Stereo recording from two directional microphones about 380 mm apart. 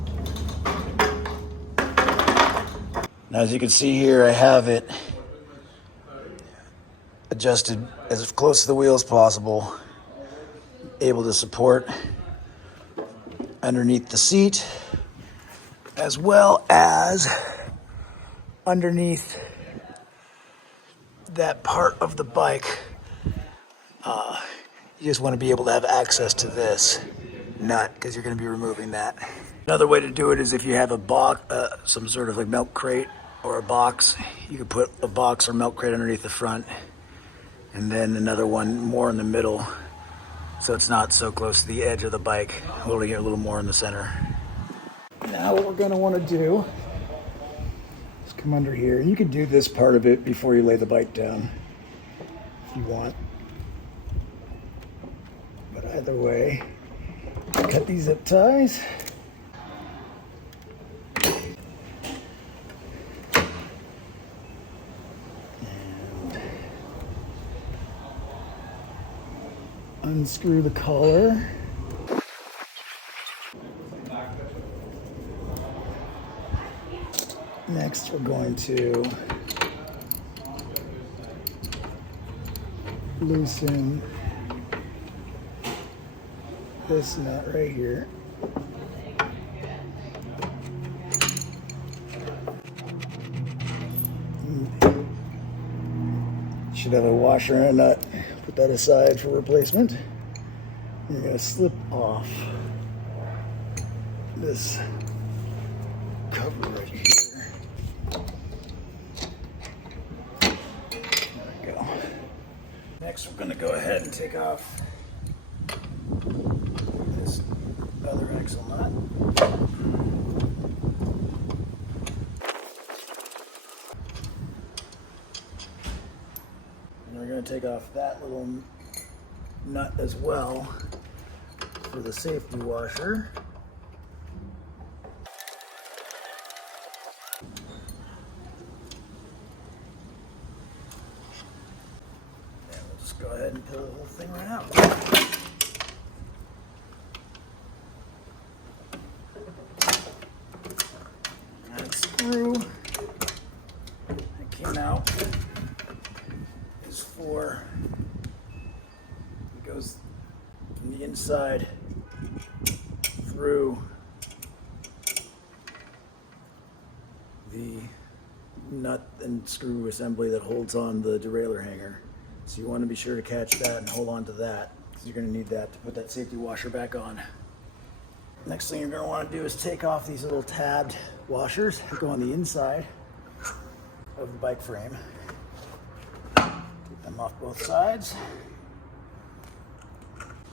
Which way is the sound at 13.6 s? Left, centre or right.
Centre.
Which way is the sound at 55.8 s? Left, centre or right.
Left.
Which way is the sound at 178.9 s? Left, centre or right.
Centre.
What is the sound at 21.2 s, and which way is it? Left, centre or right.
A man's voice, centre.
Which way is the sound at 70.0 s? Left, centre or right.
Centre.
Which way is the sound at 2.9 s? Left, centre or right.
Centre.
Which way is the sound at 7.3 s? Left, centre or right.
Centre.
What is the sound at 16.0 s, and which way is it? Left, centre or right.
Speech, centre.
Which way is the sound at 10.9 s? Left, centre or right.
Centre.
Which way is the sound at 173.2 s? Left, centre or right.
Centre.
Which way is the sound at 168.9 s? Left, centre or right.
Centre.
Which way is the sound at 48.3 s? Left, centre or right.
Left.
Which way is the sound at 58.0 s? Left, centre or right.
Left.